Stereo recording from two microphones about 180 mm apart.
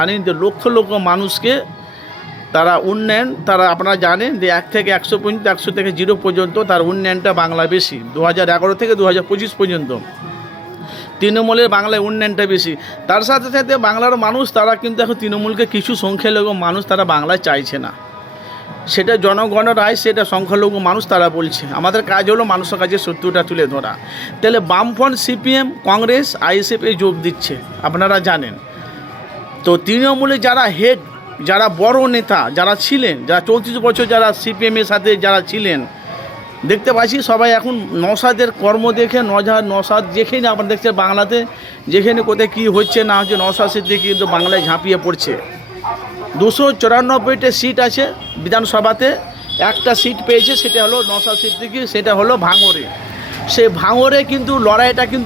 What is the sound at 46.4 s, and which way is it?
Speech, centre (ahead or behind).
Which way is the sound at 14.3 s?
5° left (ahead or behind).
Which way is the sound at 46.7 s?
20° left (ahead or behind).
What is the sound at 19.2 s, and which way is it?
Speech, 10° left (ahead or behind).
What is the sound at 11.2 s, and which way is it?
Speech, centre (ahead or behind).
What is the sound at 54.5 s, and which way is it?
Speech, 15° left (ahead or behind).